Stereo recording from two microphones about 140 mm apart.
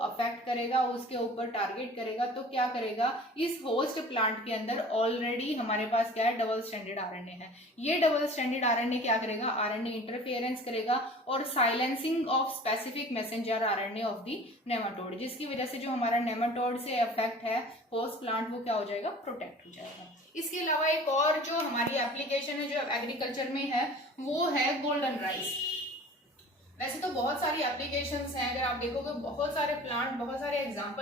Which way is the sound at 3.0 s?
40° left (ahead or behind).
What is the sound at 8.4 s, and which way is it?
A woman's voice, 55° left (ahead or behind).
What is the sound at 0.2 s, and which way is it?
A woman's voice, 40° left (ahead or behind).